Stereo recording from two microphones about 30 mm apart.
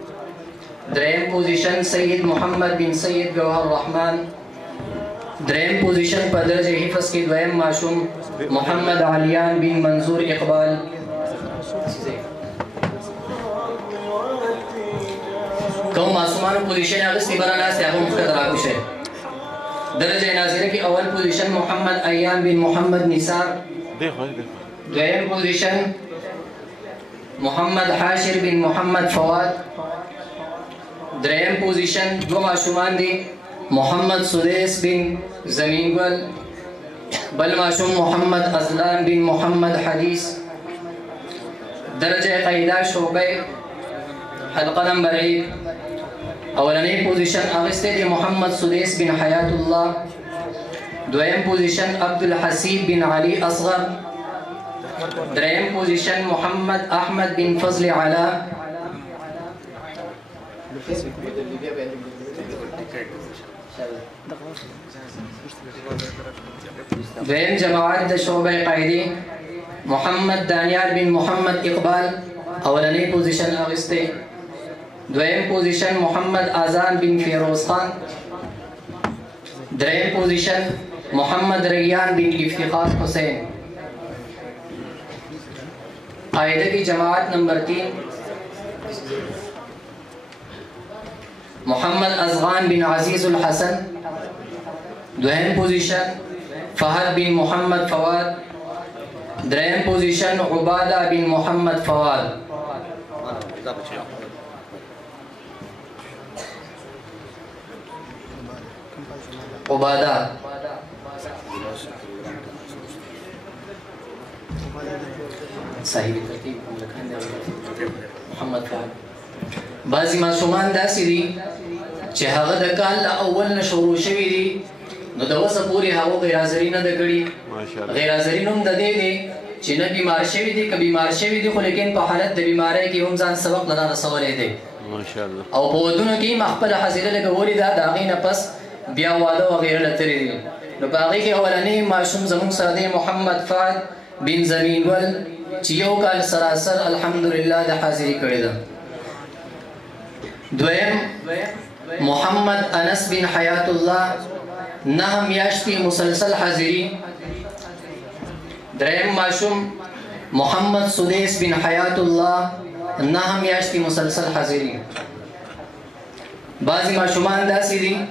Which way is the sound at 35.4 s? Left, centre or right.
Centre.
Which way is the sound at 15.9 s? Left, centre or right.
Centre.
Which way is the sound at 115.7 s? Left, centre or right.
Centre.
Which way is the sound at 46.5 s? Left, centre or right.
Right.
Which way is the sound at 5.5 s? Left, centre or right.
Right.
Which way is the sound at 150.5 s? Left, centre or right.
Centre.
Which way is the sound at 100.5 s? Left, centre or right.
Centre.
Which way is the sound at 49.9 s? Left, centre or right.
Centre.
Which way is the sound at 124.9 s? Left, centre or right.
Centre.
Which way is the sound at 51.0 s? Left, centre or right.
Centre.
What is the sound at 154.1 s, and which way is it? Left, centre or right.
A man's voice, centre.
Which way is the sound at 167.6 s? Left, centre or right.
Centre.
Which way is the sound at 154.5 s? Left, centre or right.
Centre.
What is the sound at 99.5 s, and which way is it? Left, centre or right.
A man's voice, centre.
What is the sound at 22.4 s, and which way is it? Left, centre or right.
A man's voice, centre.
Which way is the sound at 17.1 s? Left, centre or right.
Centre.